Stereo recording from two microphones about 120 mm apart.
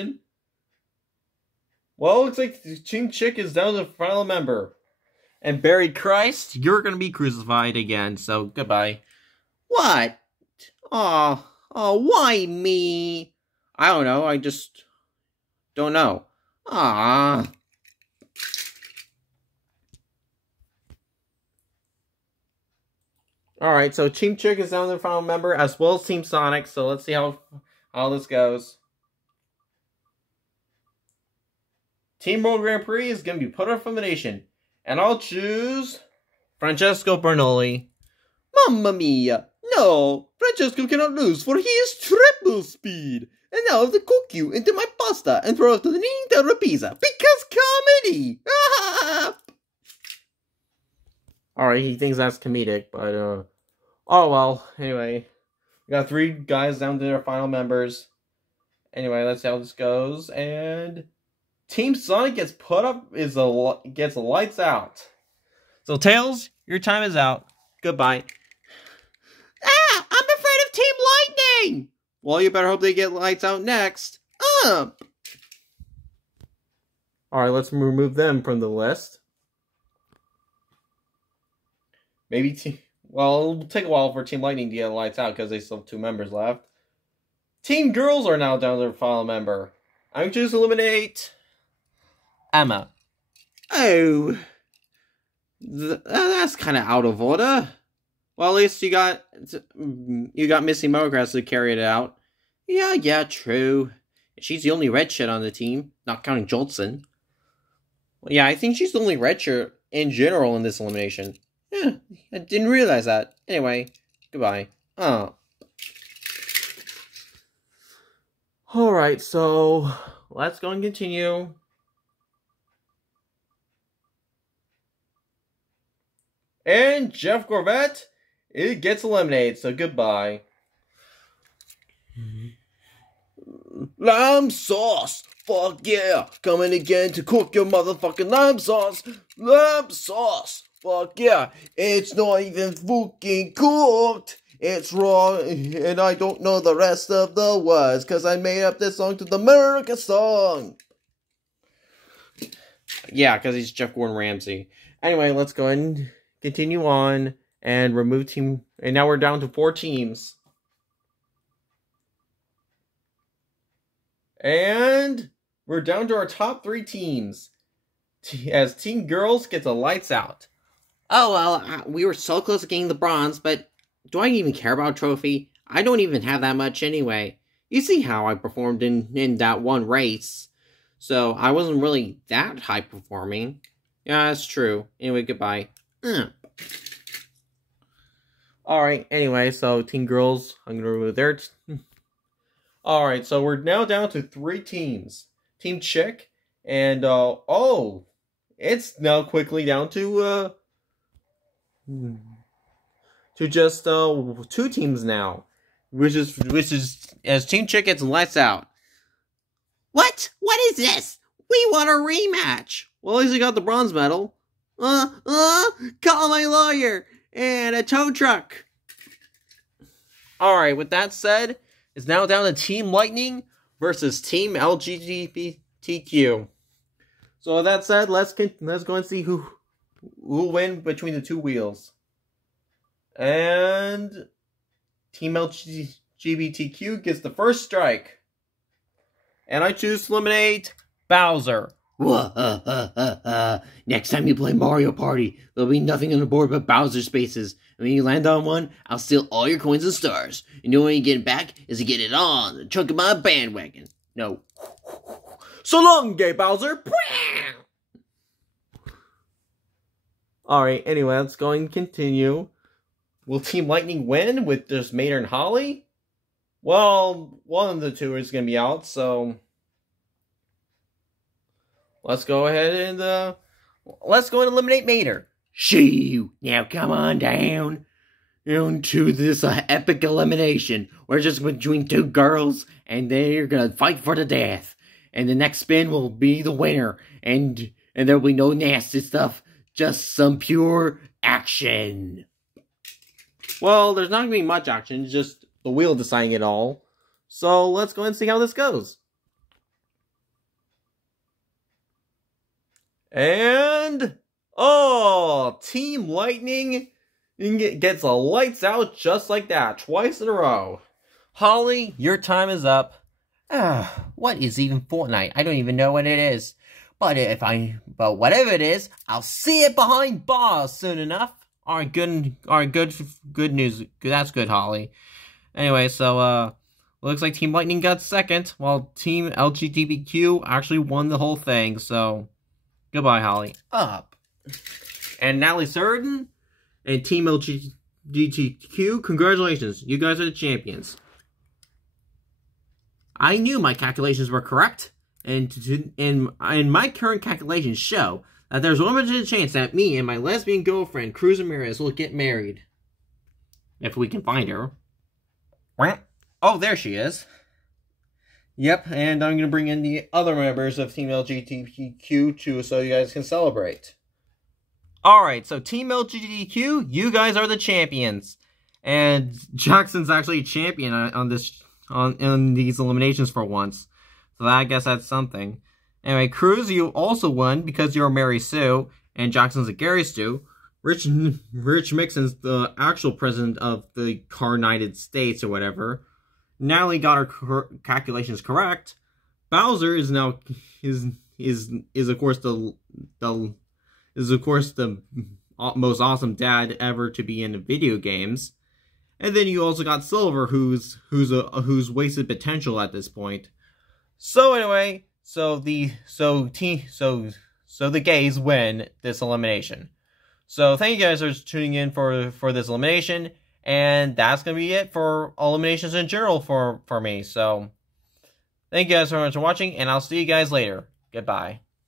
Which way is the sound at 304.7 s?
5° right (ahead or behind).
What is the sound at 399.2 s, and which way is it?
Speech, 20° right (ahead or behind).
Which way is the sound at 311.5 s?
20° right (ahead or behind).